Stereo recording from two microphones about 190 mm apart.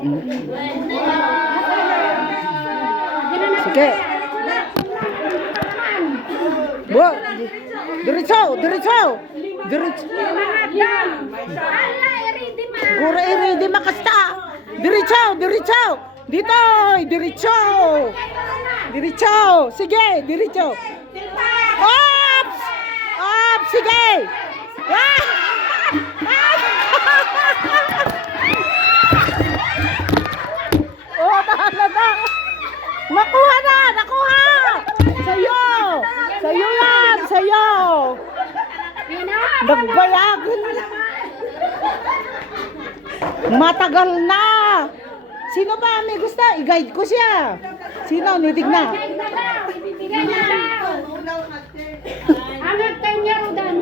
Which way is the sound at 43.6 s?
5° left (ahead or behind).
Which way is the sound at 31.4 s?
20° right (ahead or behind).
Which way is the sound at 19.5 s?
25° left (ahead or behind).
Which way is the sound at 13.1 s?
Centre (ahead or behind).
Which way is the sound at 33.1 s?
10° right (ahead or behind).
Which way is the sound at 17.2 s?
25° left (ahead or behind).